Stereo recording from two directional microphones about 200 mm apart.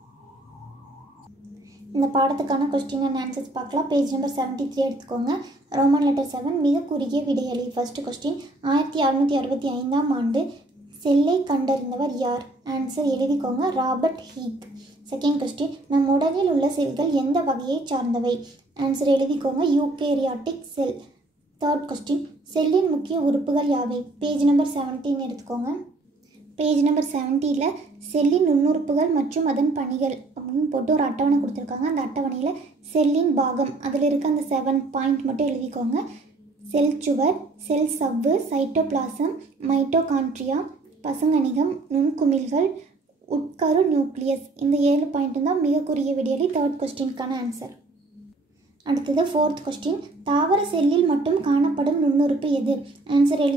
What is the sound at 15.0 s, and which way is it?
A woman's voice, 20° right (ahead or behind).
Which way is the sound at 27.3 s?
35° right (ahead or behind).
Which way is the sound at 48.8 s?
20° right (ahead or behind).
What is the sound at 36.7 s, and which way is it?
A woman's voice, 35° right (ahead or behind).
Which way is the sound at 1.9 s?
20° right (ahead or behind).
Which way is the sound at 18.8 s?
25° right (ahead or behind).